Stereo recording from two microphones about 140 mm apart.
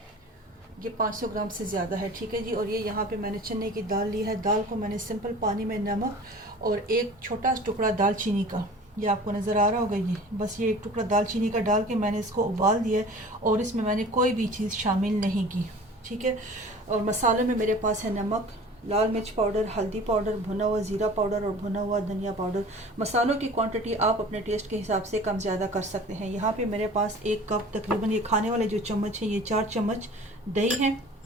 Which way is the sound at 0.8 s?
75° right (ahead or behind).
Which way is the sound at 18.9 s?
50° right (ahead or behind).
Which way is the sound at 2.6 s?
90° right.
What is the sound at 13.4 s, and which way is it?
Speech, 60° right (ahead or behind).